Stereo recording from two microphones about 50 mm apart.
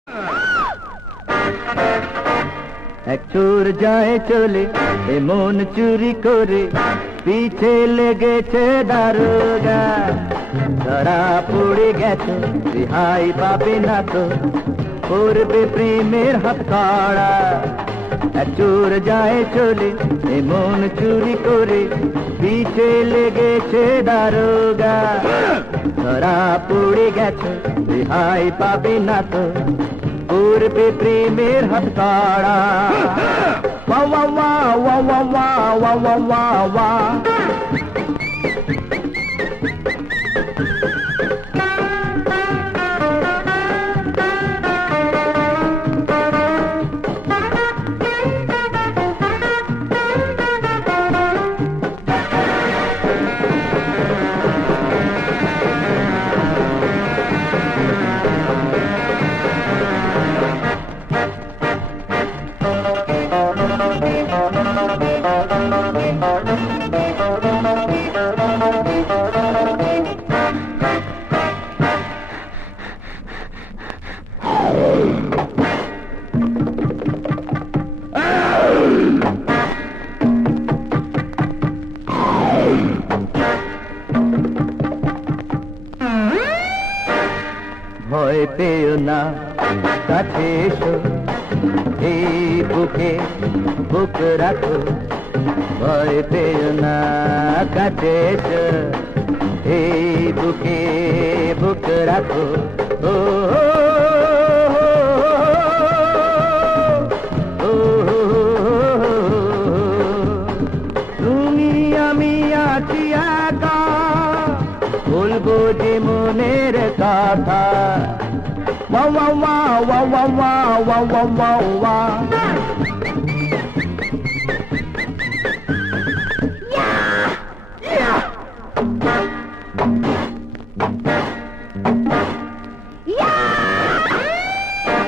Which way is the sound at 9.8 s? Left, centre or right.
Centre.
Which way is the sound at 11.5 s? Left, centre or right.
Right.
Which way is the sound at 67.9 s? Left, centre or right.
Right.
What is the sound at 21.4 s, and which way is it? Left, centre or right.
Music, centre.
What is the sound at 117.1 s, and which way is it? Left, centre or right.
Speech, centre.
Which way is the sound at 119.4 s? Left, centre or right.
Centre.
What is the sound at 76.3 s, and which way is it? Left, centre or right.
Music, right.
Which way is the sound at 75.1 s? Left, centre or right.
Right.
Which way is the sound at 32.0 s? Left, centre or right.
Centre.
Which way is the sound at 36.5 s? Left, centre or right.
Right.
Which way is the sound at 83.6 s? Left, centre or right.
Right.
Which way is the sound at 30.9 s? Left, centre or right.
Right.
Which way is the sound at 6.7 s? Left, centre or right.
Centre.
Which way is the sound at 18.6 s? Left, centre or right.
Centre.